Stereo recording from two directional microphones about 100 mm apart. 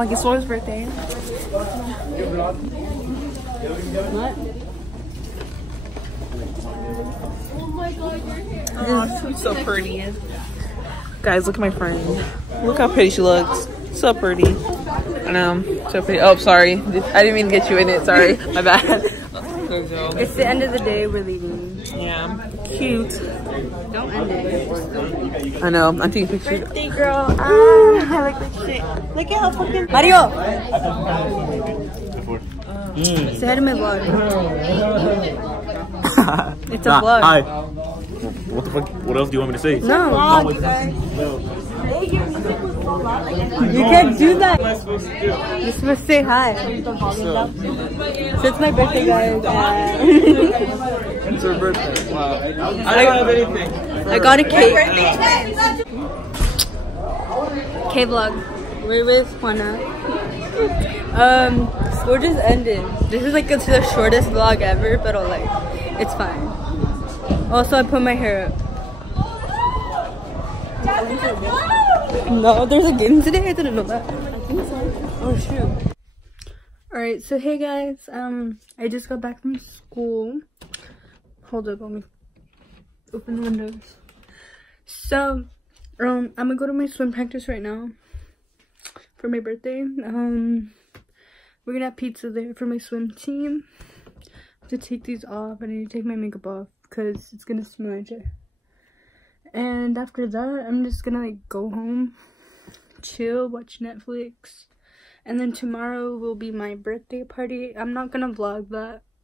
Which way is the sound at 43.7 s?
30° right (ahead or behind).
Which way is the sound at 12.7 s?
Centre (ahead or behind).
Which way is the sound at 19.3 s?
70° left (ahead or behind).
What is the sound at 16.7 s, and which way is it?
Speech, 10° right (ahead or behind).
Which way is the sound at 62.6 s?
Centre (ahead or behind).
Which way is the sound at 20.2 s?
15° right (ahead or behind).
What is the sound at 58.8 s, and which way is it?
Speech, 50° left (ahead or behind).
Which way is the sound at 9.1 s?
15° left (ahead or behind).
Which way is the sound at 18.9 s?
25° left (ahead or behind).